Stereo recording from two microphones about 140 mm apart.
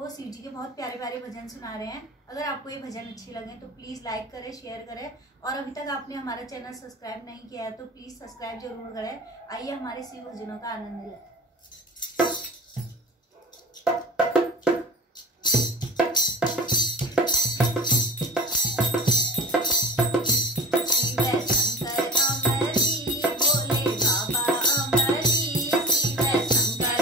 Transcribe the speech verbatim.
वो शिव जी के बहुत प्यारे प्यारे भजन सुना रहे हैं। अगर आपको ये भजन अच्छे लगे तो प्लीज़ लाइक करें, शेयर करें, और अभी तक आपने हमारा चैनल सब्सक्राइब नहीं किया है तो प्लीज़ सब्सक्राइब जरूर करें। आइए हमारे शिव भजनों का आनंद लें।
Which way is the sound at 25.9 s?
30° left (ahead or behind).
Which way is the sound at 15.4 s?
30° left (ahead or behind).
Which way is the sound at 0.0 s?
25° left (ahead or behind).